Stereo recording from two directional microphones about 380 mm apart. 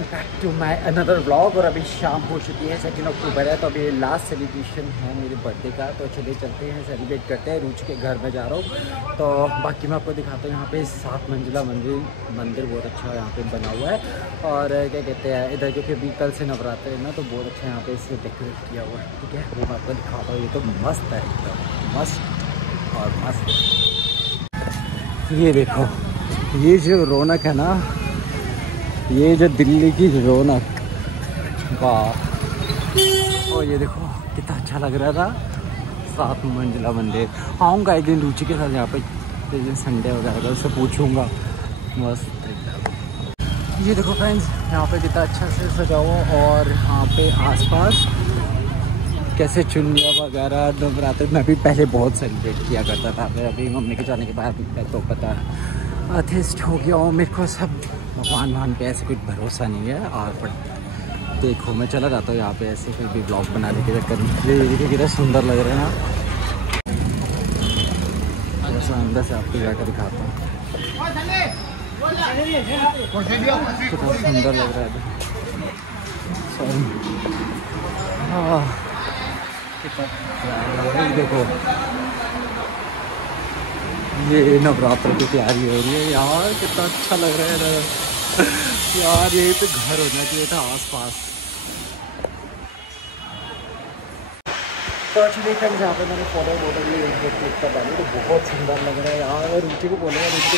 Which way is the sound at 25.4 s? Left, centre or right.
Centre.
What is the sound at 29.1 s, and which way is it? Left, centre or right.
Speech, centre.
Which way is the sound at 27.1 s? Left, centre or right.
Centre.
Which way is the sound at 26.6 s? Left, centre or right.
Left.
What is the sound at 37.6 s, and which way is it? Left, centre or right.
Speech, centre.